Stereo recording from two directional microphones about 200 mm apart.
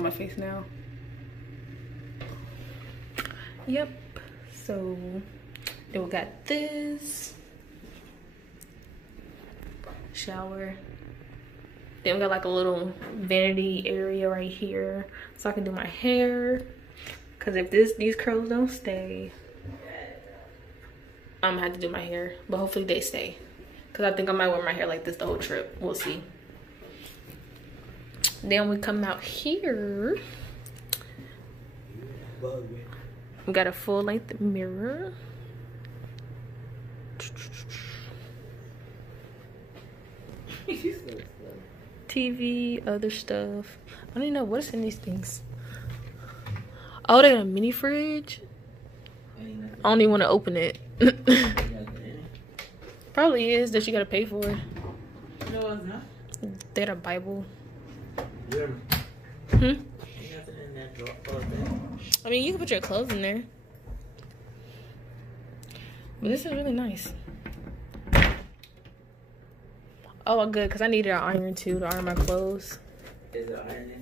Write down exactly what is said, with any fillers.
my face now. Yep. So then we got this shower. Then we got like a little vanity area right here so I can do my hair. Cause if this these curls don't stay, I'm gonna have to do my hair. But hopefully they stay. Cause I think I might wear my hair like this the whole trip. We'll see. Then we come out here. We got a full length mirror. T V, other stuff. I don't even know what's in these things. Oh, they got a mini fridge. I don't even want to open it. Probably is that you gotta pay for it. No, it's not. They got a Bible. Yeah. Hmm? I mean, you can put your clothes in there. But this is really nice. Oh, good, because I needed an iron too to iron my clothes. Is it ironing?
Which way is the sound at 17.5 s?
5° left (ahead or behind).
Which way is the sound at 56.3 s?
20° left (ahead or behind).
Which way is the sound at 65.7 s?
35° left (ahead or behind).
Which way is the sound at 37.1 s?
15° left (ahead or behind).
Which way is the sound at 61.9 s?
45° left (ahead or behind).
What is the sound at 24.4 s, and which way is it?
Speech, 15° left (ahead or behind).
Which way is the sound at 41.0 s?
20° left (ahead or behind).